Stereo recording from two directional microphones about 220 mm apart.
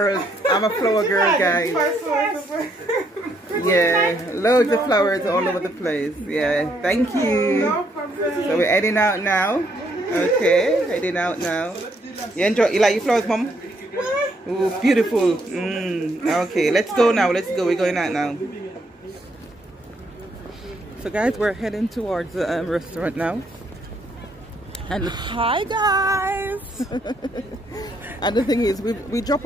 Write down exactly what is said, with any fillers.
I'm a flower girl, guys. Yeah, loads of flowers all over the place. Yeah, thank you. So we're heading out now. Okay, heading out now. You enjoy? You like your flowers, Mom? Oh, beautiful. Mm, okay, let's go now. Let's go. We're going out now. So, guys, we're heading towards the um, restaurant now. And hi, guys. And the thing is, we we drop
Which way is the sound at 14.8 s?
Centre (ahead or behind).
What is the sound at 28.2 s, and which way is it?
Speech, 20° left (ahead or behind).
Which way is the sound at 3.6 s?
10° left (ahead or behind).